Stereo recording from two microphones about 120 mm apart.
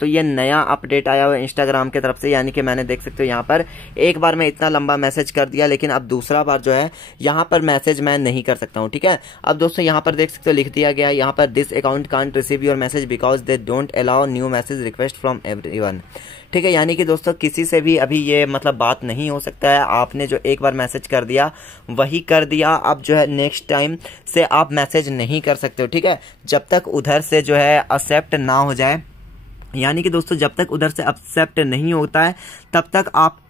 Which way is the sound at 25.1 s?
40° left (ahead or behind).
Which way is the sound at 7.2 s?
45° left (ahead or behind).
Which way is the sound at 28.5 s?
30° left (ahead or behind).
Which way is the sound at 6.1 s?
55° left (ahead or behind).